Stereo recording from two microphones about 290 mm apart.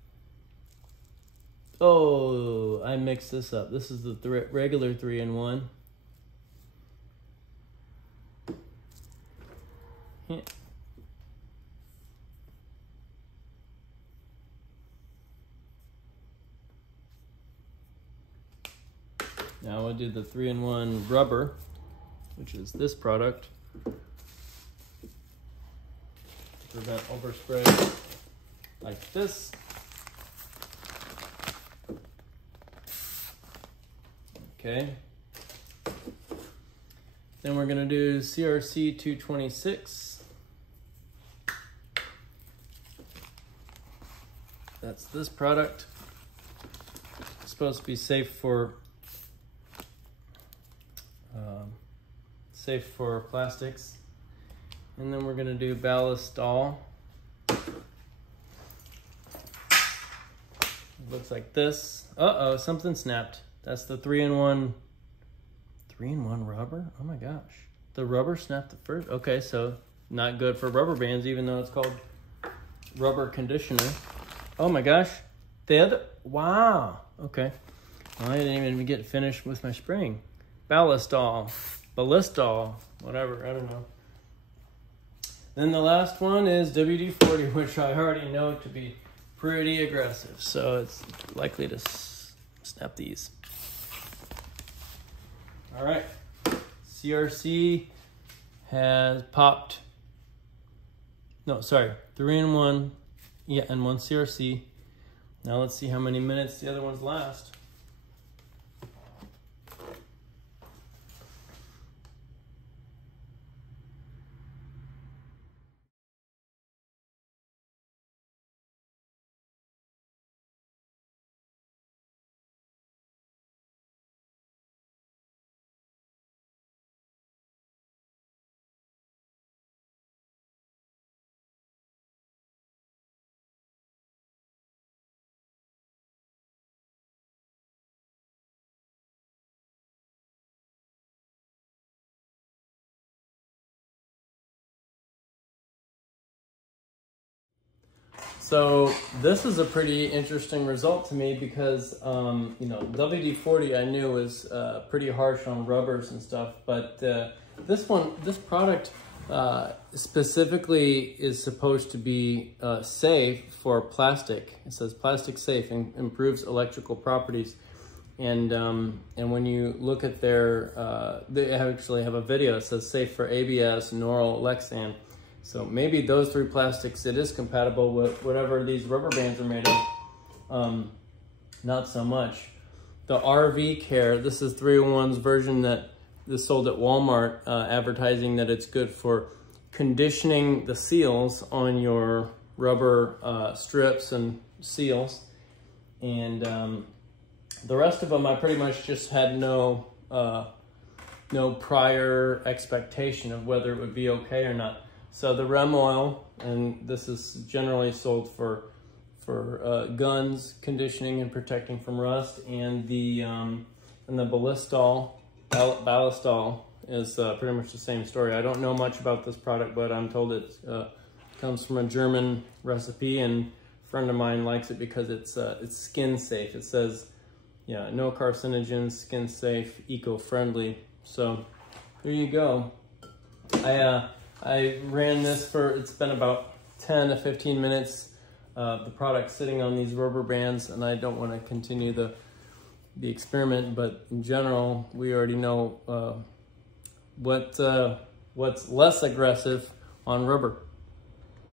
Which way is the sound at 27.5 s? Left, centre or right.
Right.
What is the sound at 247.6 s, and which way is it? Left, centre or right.
Speech, centre.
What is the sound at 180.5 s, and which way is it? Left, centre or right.
Speech, centre.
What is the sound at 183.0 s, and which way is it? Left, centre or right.
Speech, centre.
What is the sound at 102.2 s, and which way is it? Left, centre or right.
Speech, right.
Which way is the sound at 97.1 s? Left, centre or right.
Centre.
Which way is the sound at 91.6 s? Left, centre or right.
Centre.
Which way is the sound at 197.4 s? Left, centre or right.
Centre.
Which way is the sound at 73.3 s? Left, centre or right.
Centre.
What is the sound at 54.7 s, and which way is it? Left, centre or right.
Speech, centre.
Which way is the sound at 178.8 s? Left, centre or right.
Centre.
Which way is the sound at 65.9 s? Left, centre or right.
Centre.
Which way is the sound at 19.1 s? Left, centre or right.
Centre.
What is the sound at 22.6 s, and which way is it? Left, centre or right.
Speech, centre.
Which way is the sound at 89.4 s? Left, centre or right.
Centre.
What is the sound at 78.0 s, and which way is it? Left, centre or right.
Speech, centre.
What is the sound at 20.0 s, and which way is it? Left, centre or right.
Speech, centre.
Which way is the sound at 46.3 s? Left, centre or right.
Centre.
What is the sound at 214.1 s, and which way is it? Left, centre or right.
Speech, centre.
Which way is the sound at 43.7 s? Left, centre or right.
Centre.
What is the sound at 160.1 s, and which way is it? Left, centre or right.
Speech, centre.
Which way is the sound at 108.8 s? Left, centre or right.
Centre.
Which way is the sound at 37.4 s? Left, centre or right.
Centre.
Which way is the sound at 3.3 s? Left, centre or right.
Right.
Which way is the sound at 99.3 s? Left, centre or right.
Right.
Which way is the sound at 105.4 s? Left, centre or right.
Centre.